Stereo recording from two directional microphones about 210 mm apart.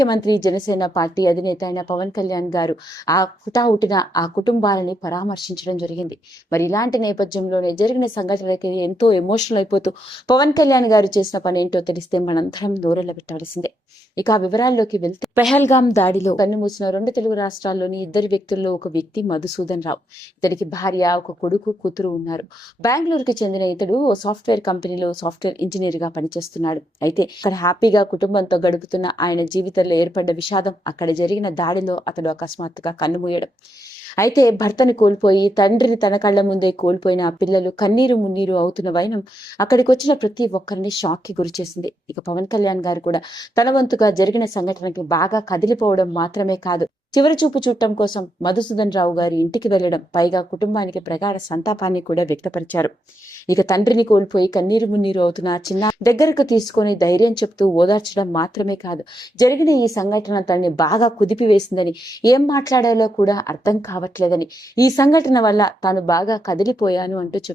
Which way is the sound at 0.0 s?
20° left (ahead or behind).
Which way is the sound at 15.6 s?
15° left (ahead or behind).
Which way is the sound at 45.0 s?
15° left (ahead or behind).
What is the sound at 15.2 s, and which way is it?
A woman's voice, centre (ahead or behind).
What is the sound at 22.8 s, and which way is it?
A woman's voice, 15° left (ahead or behind).